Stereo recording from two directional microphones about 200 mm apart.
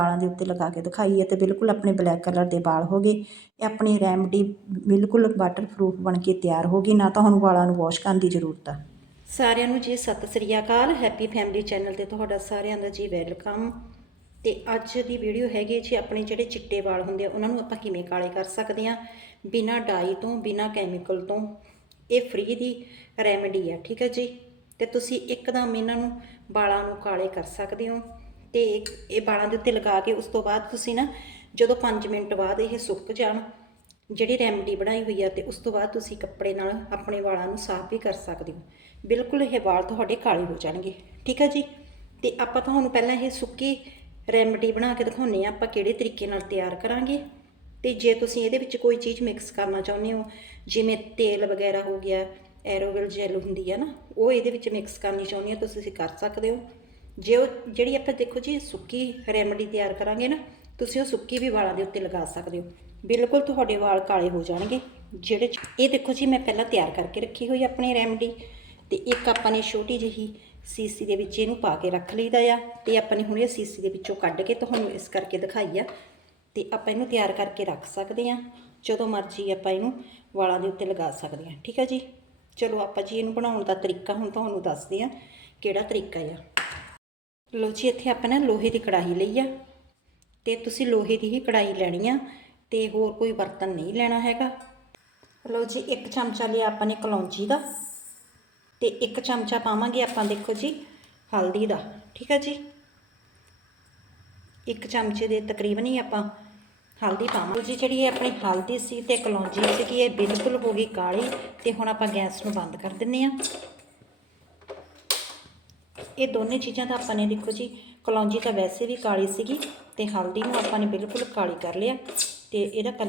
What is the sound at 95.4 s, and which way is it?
A woman's voice, 15° right (ahead or behind).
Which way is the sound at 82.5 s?
40° right (ahead or behind).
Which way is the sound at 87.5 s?
35° right (ahead or behind).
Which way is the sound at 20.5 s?
50° right (ahead or behind).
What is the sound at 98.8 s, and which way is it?
A woman's voice, 25° right (ahead or behind).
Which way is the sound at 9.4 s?
55° right (ahead or behind).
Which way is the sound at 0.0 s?
15° right (ahead or behind).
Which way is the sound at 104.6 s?
35° right (ahead or behind).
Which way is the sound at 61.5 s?
55° right (ahead or behind).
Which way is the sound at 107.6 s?
25° right (ahead or behind).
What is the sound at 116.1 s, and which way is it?
A woman's voice, 30° right (ahead or behind).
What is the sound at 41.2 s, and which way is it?
A woman's voice, 55° right (ahead or behind).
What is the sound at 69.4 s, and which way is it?
A woman's voice, 55° right (ahead or behind).